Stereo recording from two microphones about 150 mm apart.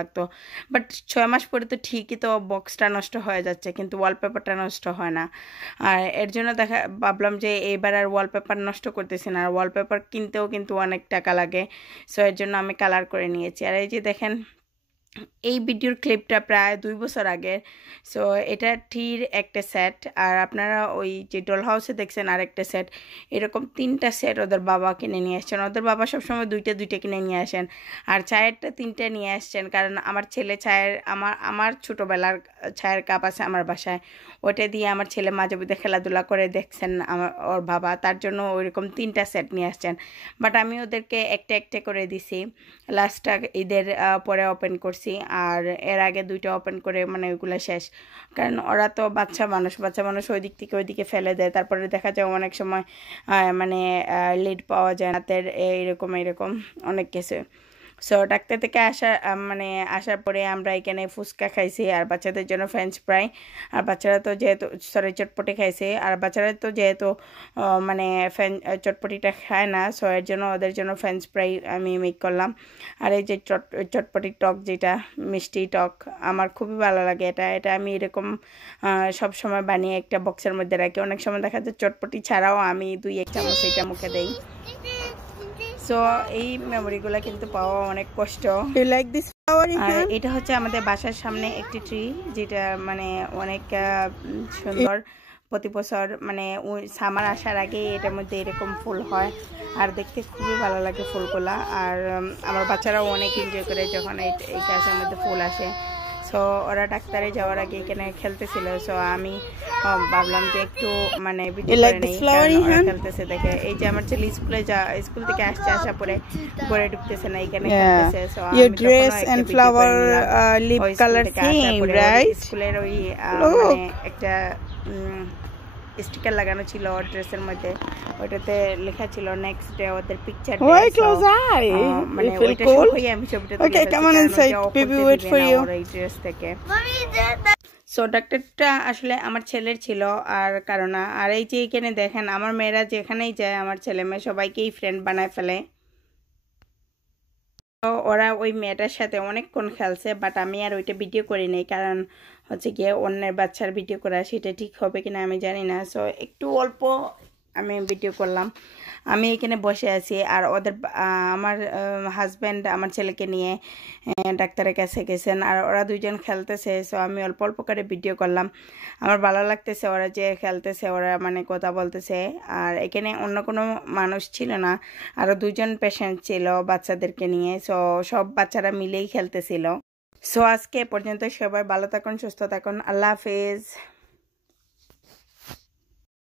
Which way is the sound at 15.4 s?
10° right (ahead or behind).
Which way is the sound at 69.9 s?
Centre (ahead or behind).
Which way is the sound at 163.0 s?
20° right (ahead or behind).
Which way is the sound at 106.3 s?
5° right (ahead or behind).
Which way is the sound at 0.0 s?
5° right (ahead or behind).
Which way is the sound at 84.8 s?
5° right (ahead or behind).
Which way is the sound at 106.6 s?
20° right (ahead or behind).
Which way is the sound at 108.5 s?
5° right (ahead or behind).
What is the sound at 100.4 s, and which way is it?
A child's voice, centre (ahead or behind).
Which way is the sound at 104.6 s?
30° right (ahead or behind).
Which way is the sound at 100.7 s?
10° right (ahead or behind).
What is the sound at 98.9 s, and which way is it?
A child's voice, 30° right (ahead or behind).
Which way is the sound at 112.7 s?
15° right (ahead or behind).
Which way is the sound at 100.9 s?
Centre (ahead or behind).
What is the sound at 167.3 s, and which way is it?
Speech, 25° right (ahead or behind).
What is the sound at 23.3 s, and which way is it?
Speech, 5° right (ahead or behind).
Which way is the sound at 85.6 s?
5° right (ahead or behind).